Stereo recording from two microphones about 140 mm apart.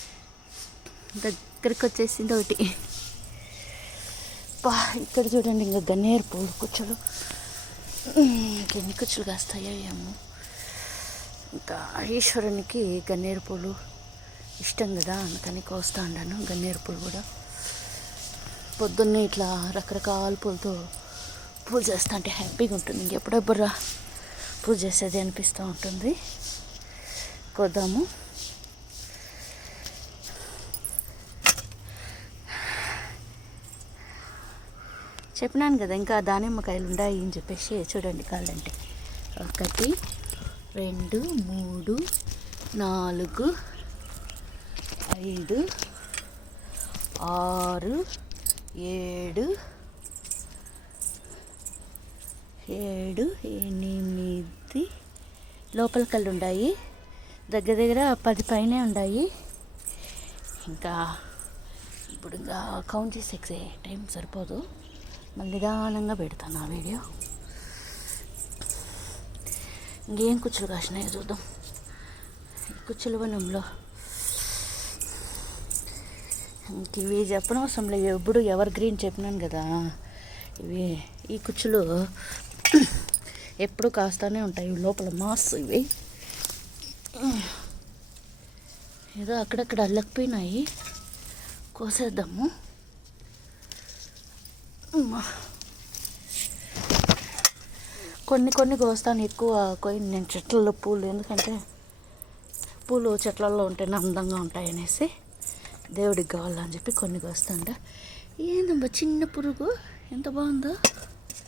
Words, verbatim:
దగ్గరికి వచ్చేసింది ఒకటి. బా ఇక్కడ చూడండి, ఇంకా గన్నేరు పూలు కుచ్చులు ఎన్ని కుచ్చులు కాస్తాయో ఏమో. ఇంకా ఈశ్వరునికి గన్నేరు పూలు ఇష్టం కదా, అందుకని కోస్తా ఉన్నాను గన్నేరు పూలు కూడా. పొద్దున్నే ఇట్లా రకరకాల పూలతో పూజ చేస్తా అంటే హ్యాపీగా ఉంటుంది. ఇంకెప్పుడెప్పుడు పూజ చేసేది అనిపిస్తూ ఉంటుంది. కోద్దాము. చెప్పినాను కదా ఇంకా దానిమ్మకాయలు ఉన్నాయి అని చెప్పేసి. చూడండి కాళ్ళంటే ఒకటి రెండు మూడు నాలుగు ఐదు ఆరు ఏడు ఏడు ఎనిమిది లోపల కళ్ళు ఉన్నాయి. దగ్గర దగ్గర పది పైనే ఉన్నాయి. ఇంకా ఇప్పుడు ఇంకా కౌంట్ చేసి ఎక్సే టైం సరిపోదు. మళ్ళీ నిదానంగా పెడతాను ఆ వీడియో. ఇంకేం కుచ్చులు కాసినాయో చూద్దాం. కుచ్చుల వనంలో ఇంక ఇవి చెప్పనవసరం లేదు, ఎప్పుడు ఎవర్ గ్రీన్ చెప్పినాను కదా. ఇవి ఈ కుచ్చులు ఎప్పుడు కాస్తూనే ఉంటాయి. లోపల మాస్ ఇవి ఏదో అక్కడక్కడ అల్లకపోయినాయి. కోసేద్దాము. కొన్ని కొన్ని కోస్తాను, ఎక్కువ కొన్ని నేను చెట్లలో పూలు, ఎందుకంటే పూలు చెట్లలో ఉంటేనే అందంగా ఉంటాయి అనేసి దేవుడికి కావాలని చెప్పి కొన్ని కోస్తాంట. ఏందమ్మా చిన్న పురుగు ఎంత బాగుందో.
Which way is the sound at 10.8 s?
15° right (ahead or behind).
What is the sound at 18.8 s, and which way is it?
Speech, 25° right (ahead or behind).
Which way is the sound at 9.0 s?
Centre (ahead or behind).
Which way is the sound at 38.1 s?
10° left (ahead or behind).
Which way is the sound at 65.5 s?
20° left (ahead or behind).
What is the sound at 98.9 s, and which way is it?
Speech, centre (ahead or behind).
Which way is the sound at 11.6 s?
15° right (ahead or behind).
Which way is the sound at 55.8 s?
5° right (ahead or behind).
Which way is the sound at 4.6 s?
5° left (ahead or behind).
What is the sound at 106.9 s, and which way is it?
Speech, 5° right (ahead or behind).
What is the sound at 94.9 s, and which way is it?
Speech, 15° left (ahead or behind).